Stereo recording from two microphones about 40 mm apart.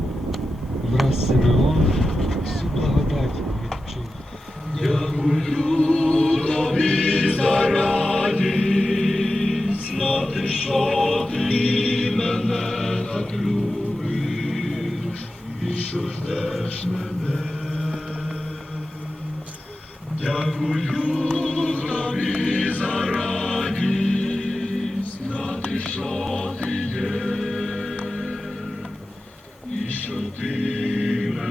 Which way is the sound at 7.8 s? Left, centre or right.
Left.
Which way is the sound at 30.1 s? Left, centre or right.
Centre.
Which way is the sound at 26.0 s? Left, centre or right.
Centre.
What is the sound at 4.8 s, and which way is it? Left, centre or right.
A man's voice, centre.